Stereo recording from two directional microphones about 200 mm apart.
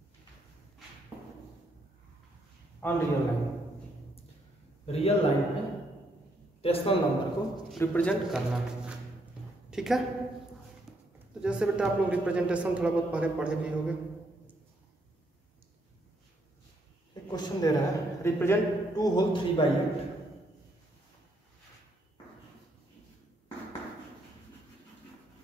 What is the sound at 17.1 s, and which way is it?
A man's voice, 20° left (ahead or behind).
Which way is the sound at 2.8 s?
10° left (ahead or behind).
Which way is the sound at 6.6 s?
30° left (ahead or behind).